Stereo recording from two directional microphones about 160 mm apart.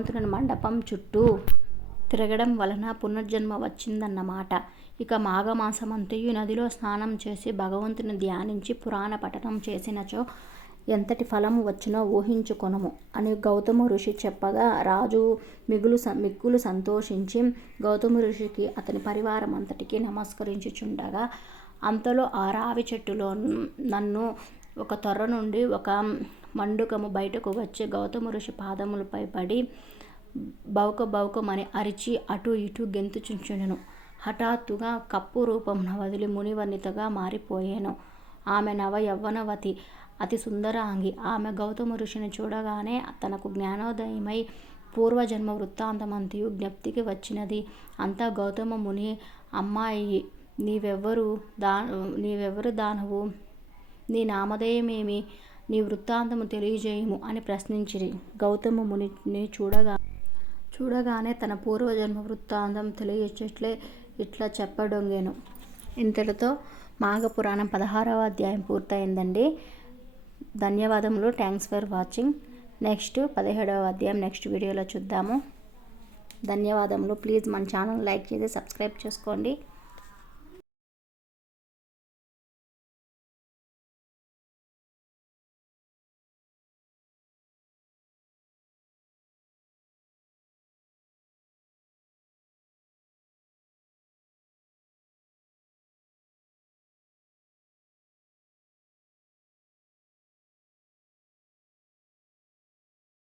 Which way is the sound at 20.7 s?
20° right (ahead or behind).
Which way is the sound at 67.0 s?
5° right (ahead or behind).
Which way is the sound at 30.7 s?
10° right (ahead or behind).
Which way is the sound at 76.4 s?
20° right (ahead or behind).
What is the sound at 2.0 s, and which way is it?
A woman's voice, 10° right (ahead or behind).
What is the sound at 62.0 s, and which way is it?
Speech, 15° right (ahead or behind).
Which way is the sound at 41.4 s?
5° right (ahead or behind).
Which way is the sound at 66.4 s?
25° right (ahead or behind).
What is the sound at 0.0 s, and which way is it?
A woman's voice, 5° left (ahead or behind).